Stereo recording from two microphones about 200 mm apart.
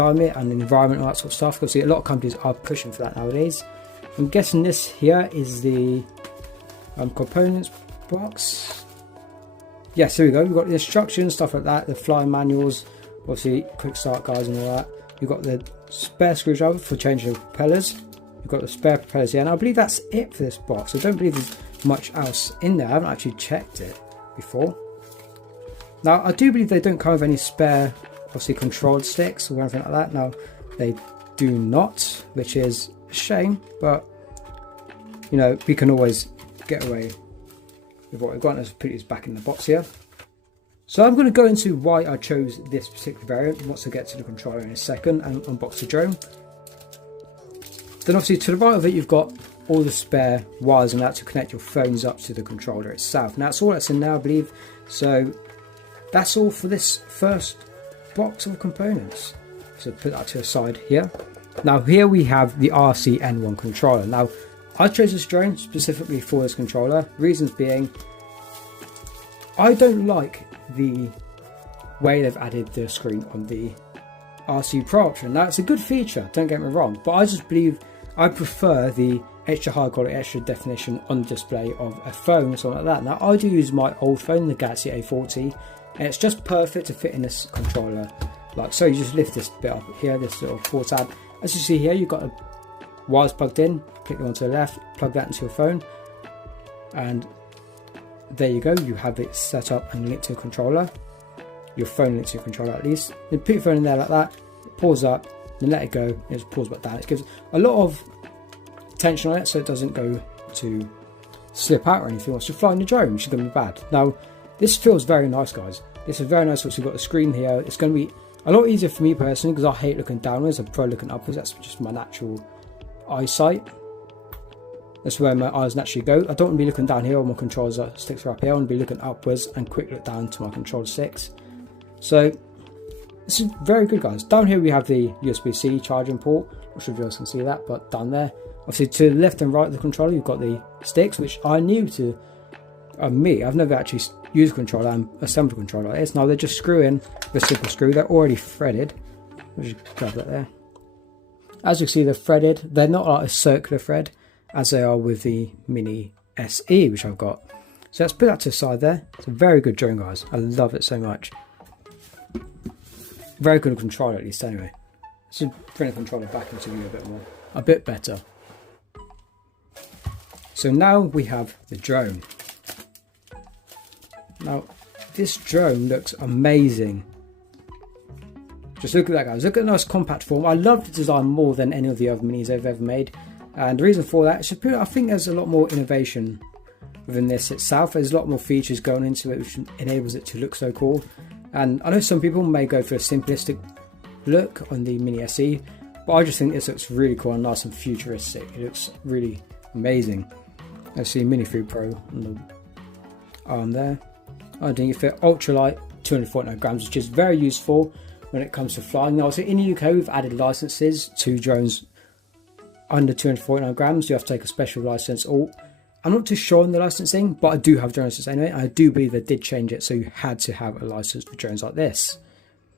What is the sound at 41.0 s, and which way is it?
Speech, 60° left (ahead or behind).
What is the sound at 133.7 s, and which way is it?
Speech, 30° left (ahead or behind).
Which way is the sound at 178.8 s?
45° left (ahead or behind).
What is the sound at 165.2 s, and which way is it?
Speech, 60° left (ahead or behind).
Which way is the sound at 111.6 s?
25° left (ahead or behind).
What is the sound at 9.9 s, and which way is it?
Speech, 45° left (ahead or behind).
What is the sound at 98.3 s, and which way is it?
Speech, 35° left (ahead or behind).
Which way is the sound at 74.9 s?
50° left (ahead or behind).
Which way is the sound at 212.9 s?
40° left (ahead or behind).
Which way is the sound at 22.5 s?
45° left (ahead or behind).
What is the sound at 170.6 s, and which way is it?
Speech, 55° left (ahead or behind).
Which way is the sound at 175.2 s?
45° left (ahead or behind).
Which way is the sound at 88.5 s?
45° left (ahead or behind).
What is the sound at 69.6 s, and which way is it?
Speech, 50° left (ahead or behind).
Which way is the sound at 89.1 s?
40° left (ahead or behind).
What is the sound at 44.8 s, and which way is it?
Speech, 65° left (ahead or behind).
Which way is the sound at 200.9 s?
50° left (ahead or behind).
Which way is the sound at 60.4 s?
65° left (ahead or behind).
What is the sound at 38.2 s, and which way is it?
Speech, 65° left (ahead or behind).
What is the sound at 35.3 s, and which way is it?
Speech, 45° left (ahead or behind).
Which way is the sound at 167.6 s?
50° left (ahead or behind).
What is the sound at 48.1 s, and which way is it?
Speech, 60° left (ahead or behind).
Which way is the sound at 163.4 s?
50° left (ahead or behind).